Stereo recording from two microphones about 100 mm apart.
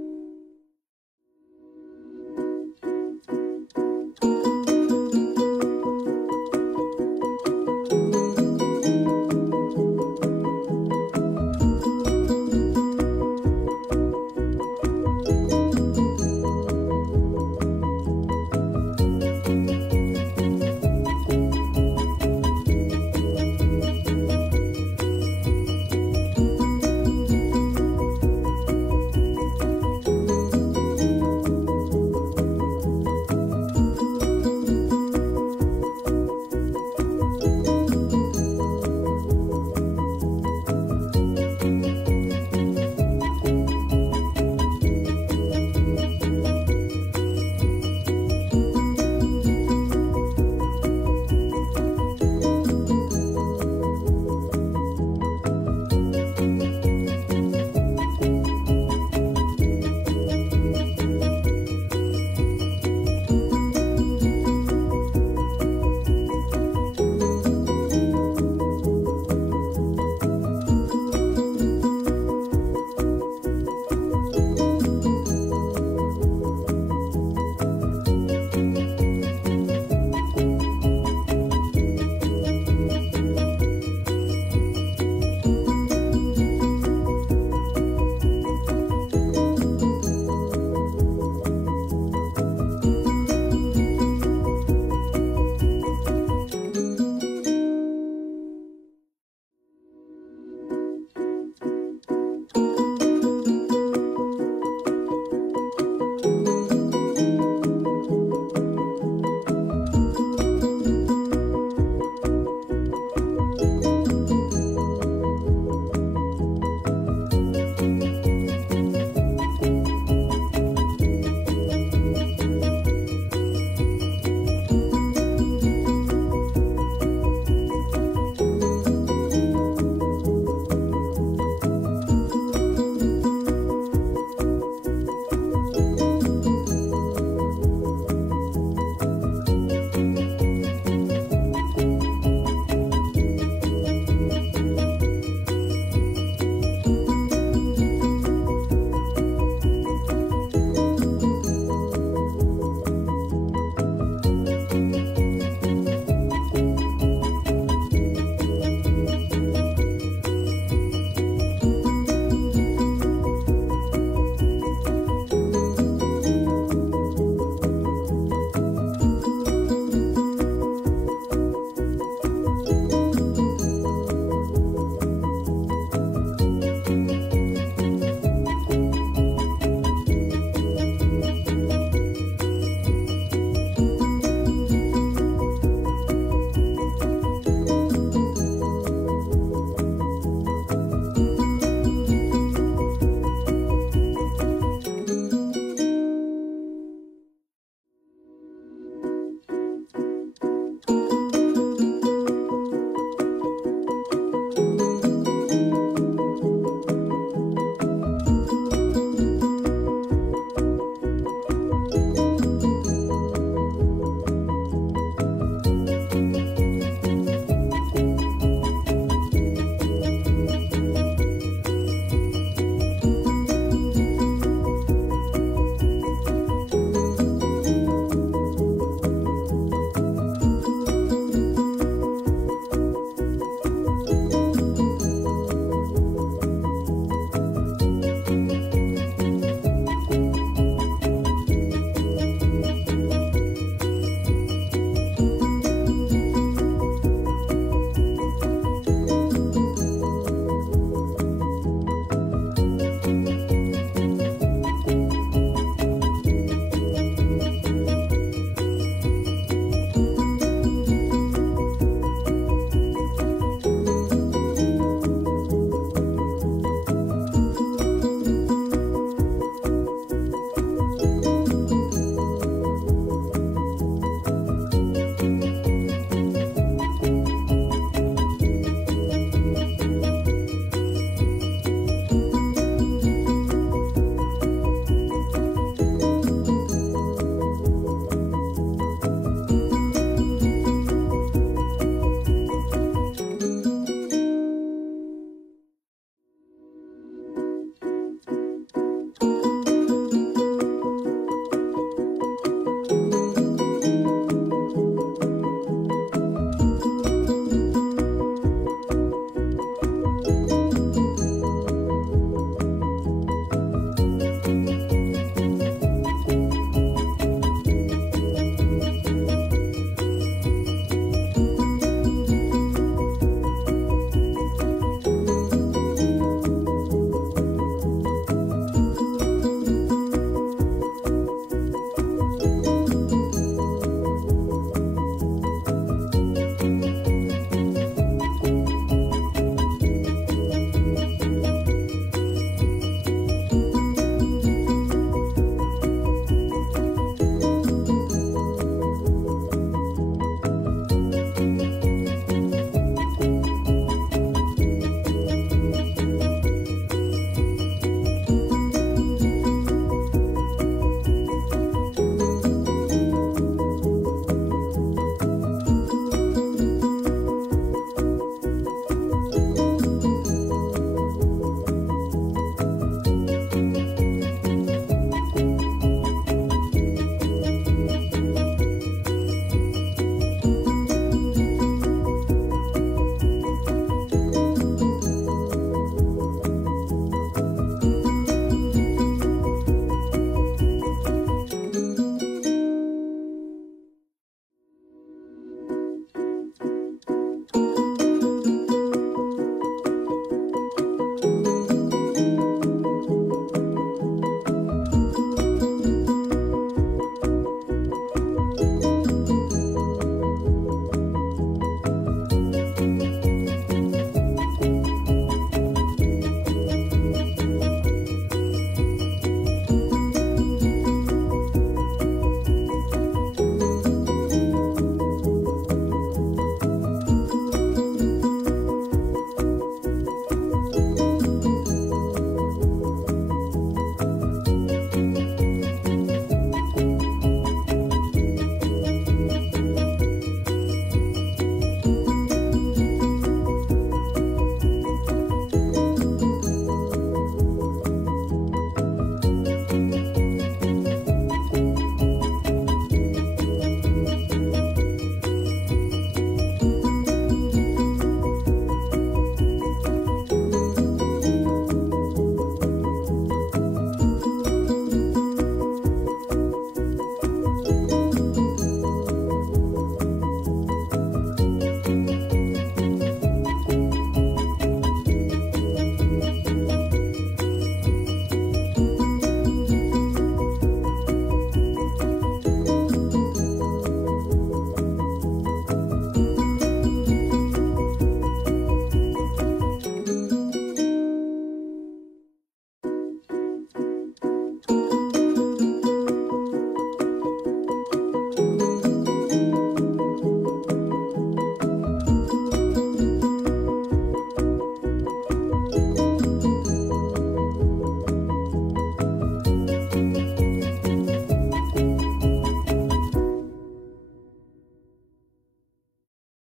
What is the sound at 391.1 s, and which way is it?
Music, centre (ahead or behind).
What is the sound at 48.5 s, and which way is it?
Music, centre (ahead or behind).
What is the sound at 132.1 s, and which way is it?
Music, 5° right (ahead or behind).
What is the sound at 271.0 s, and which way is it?
Music, centre (ahead or behind).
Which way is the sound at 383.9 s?
Centre (ahead or behind).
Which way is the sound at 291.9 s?
Centre (ahead or behind).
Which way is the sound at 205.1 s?
Centre (ahead or behind).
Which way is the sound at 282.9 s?
Centre (ahead or behind).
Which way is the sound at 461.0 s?
Centre (ahead or behind).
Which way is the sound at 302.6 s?
5° right (ahead or behind).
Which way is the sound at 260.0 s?
5° right (ahead or behind).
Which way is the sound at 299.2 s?
10° right (ahead or behind).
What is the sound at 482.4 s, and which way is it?
Music, centre (ahead or behind).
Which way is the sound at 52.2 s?
Centre (ahead or behind).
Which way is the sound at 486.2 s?
Centre (ahead or behind).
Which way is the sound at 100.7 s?
15° left (ahead or behind).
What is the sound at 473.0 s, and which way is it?
Music, centre (ahead or behind).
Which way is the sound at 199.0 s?
15° left (ahead or behind).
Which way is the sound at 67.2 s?
5° right (ahead or behind).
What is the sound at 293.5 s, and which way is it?
Music, 5° right (ahead or behind).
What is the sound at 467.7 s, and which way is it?
Music, centre (ahead or behind).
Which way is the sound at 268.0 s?
5° right (ahead or behind).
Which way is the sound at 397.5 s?
5° right (ahead or behind).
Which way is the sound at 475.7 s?
5° left (ahead or behind).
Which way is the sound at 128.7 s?
5° right (ahead or behind).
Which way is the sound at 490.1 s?
5° right (ahead or behind).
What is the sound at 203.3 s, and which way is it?
Music, centre (ahead or behind).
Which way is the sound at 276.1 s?
Centre (ahead or behind).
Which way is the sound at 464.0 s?
Centre (ahead or behind).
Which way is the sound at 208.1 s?
Centre (ahead or behind).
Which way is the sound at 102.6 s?
Centre (ahead or behind).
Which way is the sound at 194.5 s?
Centre (ahead or behind).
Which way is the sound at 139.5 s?
Centre (ahead or behind).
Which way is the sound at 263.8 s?
5° right (ahead or behind).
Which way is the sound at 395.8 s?
15° left (ahead or behind).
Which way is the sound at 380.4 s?
Centre (ahead or behind).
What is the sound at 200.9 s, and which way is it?
Music, 5° right (ahead or behind).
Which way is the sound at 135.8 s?
Centre (ahead or behind).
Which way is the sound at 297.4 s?
15° left (ahead or behind).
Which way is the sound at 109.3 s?
Centre (ahead or behind).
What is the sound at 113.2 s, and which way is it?
Music, 5° left (ahead or behind).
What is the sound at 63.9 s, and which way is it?
Music, centre (ahead or behind).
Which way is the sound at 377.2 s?
Centre (ahead or behind).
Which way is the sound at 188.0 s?
Centre (ahead or behind).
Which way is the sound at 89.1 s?
Centre (ahead or behind).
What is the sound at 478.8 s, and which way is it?
Music, centre (ahead or behind).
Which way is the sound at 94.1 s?
5° left (ahead or behind).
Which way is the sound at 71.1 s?
Centre (ahead or behind).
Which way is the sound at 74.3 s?
Centre (ahead or behind).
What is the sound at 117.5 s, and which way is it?
Music, centre (ahead or behind).